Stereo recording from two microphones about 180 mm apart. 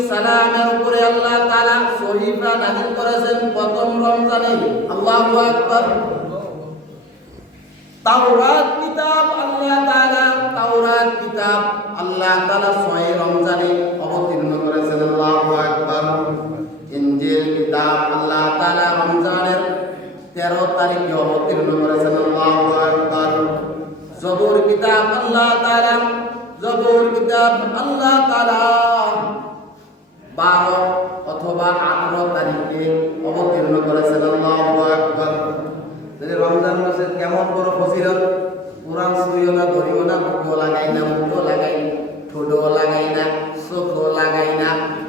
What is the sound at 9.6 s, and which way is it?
Chant, 15° left (ahead or behind).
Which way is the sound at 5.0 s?
15° left (ahead or behind).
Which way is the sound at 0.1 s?
15° left (ahead or behind).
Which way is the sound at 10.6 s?
15° left (ahead or behind).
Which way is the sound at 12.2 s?
15° left (ahead or behind).